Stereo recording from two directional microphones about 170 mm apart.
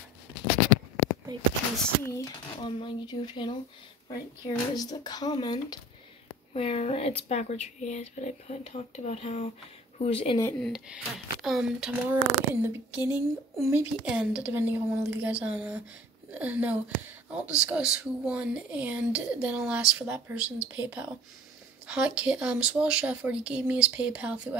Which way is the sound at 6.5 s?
35° left (ahead or behind).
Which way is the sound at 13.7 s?
5° right (ahead or behind).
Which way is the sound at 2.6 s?
30° left (ahead or behind).